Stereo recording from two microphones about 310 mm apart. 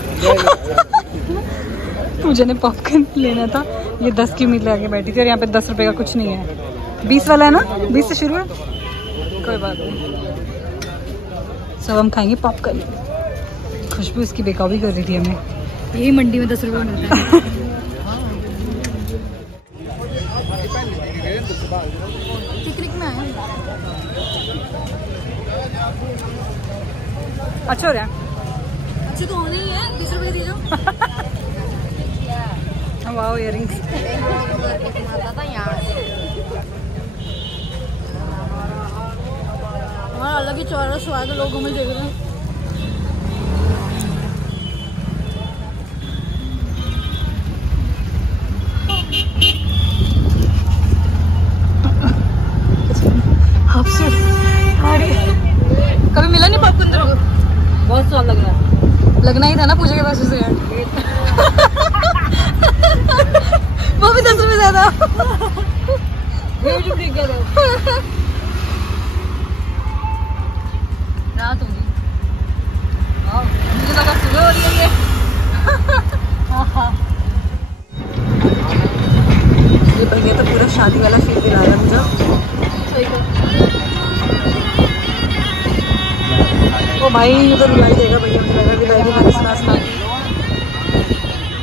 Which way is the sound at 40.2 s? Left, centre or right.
Centre.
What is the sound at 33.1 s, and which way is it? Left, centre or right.
Speech, centre.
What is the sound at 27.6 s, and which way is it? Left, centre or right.
Speech, centre.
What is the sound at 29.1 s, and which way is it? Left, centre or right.
Speech, centre.